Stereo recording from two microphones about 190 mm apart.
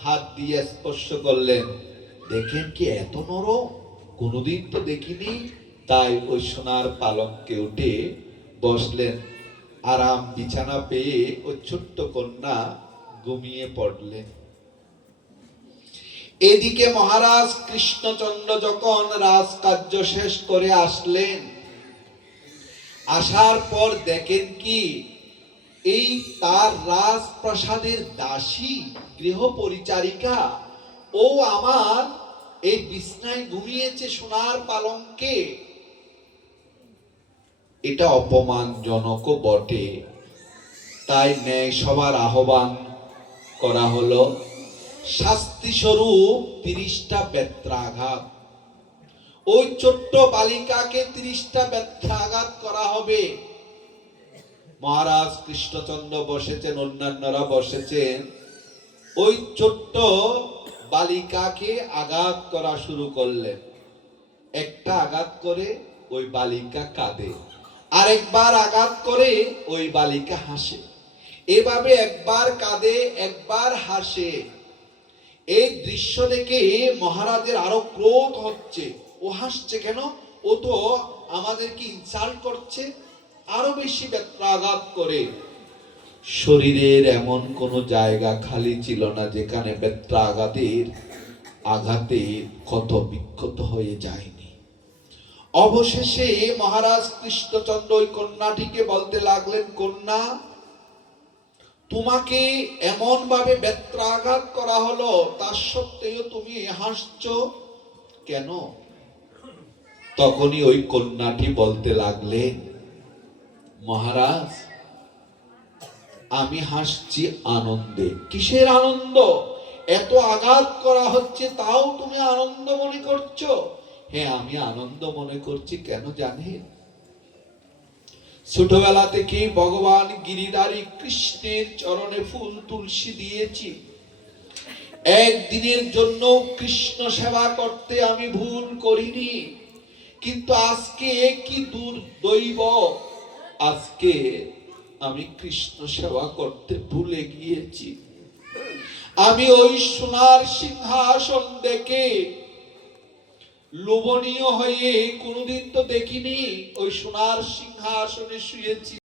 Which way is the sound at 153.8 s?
35° right (ahead or behind).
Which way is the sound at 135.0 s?
35° right (ahead or behind).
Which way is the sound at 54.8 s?
35° right (ahead or behind).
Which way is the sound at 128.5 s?
35° right (ahead or behind).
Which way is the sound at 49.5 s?
35° right (ahead or behind).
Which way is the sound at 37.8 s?
35° right (ahead or behind).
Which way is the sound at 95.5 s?
35° right (ahead or behind).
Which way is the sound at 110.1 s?
35° right (ahead or behind).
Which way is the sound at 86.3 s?
35° right (ahead or behind).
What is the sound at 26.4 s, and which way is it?
A man's voice, 35° right (ahead or behind).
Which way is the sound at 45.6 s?
35° right (ahead or behind).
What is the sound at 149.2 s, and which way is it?
A man's voice, 35° right (ahead or behind).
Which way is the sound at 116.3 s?
35° right (ahead or behind).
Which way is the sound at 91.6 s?
35° right (ahead or behind).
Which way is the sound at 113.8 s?
35° right (ahead or behind).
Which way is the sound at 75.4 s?
35° right (ahead or behind).